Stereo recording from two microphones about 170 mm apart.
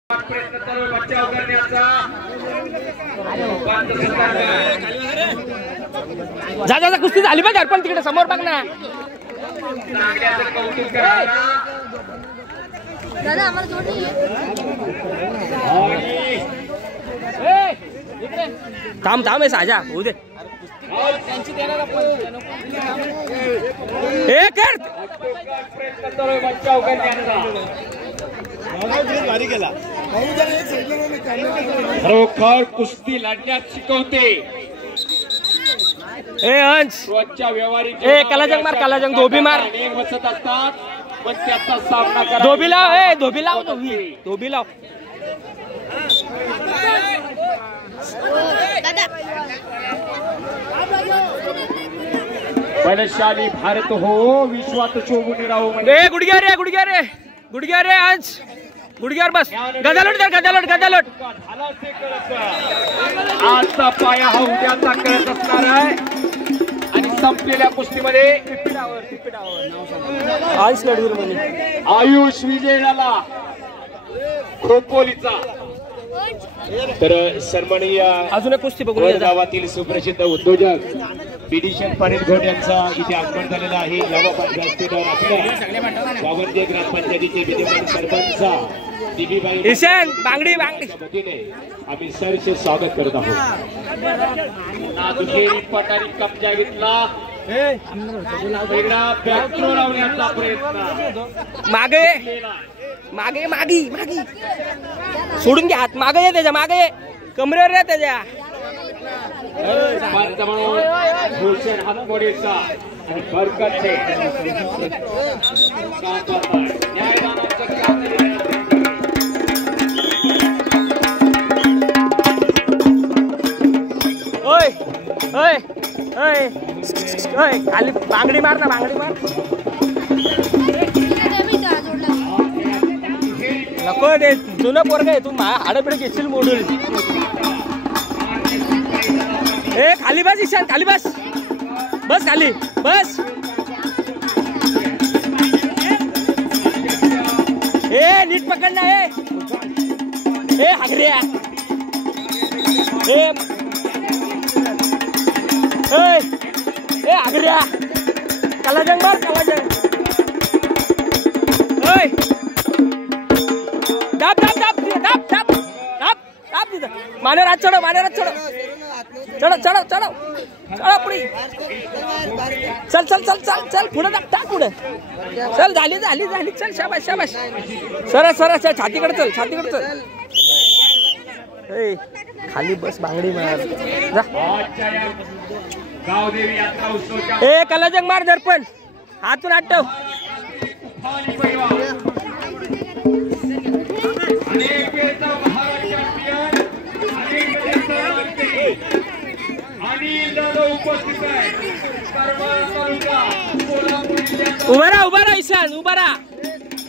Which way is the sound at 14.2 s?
60° right (ahead or behind).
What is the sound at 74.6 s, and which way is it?
Speech, 20° left (ahead or behind).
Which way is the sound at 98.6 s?
30° right (ahead or behind).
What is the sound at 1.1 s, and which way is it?
Speech, 60° right (ahead or behind).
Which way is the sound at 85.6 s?
85° left.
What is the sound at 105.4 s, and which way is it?
A man's voice, 5° right (ahead or behind).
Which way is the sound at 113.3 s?
40° right (ahead or behind).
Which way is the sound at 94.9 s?
30° right (ahead or behind).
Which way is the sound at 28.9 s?
55° right (ahead or behind).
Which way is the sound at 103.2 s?
5° right (ahead or behind).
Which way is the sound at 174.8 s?
55° right (ahead or behind).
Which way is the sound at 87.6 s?
55° right (ahead or behind).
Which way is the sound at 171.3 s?
45° right (ahead or behind).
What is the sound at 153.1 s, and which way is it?
Speech, 25° right (ahead or behind).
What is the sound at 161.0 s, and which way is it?
Music, 90° left.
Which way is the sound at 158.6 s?
15° right (ahead or behind).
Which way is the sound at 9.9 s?
60° right (ahead or behind).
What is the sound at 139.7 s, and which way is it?
Speech, 20° right (ahead or behind).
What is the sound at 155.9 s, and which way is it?
Speech, 20° right (ahead or behind).